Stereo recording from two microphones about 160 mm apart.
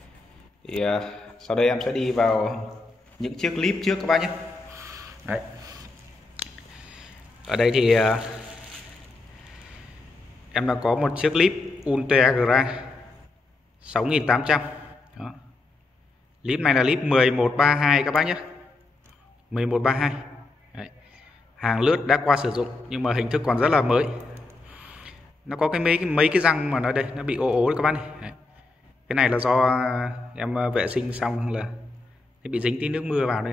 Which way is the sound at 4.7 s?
20° right (ahead or behind).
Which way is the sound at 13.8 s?
5° right (ahead or behind).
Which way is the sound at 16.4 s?
5° right (ahead or behind).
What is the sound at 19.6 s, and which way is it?
A man's voice, 5° right (ahead or behind).